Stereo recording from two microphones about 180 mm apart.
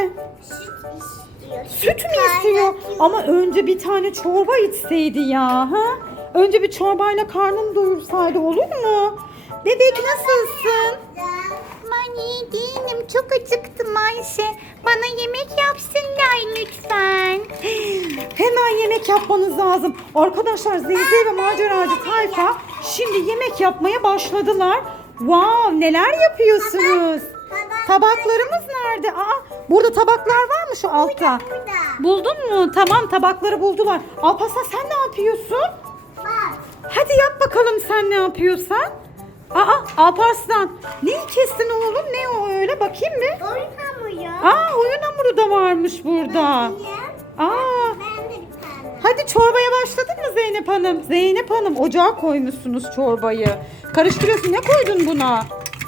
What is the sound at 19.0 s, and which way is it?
Speech, 20° right (ahead or behind).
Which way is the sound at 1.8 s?
10° right (ahead or behind).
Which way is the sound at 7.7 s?
20° left (ahead or behind).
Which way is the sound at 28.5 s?
10° right (ahead or behind).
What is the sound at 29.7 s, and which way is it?
Speech, 25° right (ahead or behind).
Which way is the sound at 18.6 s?
10° right (ahead or behind).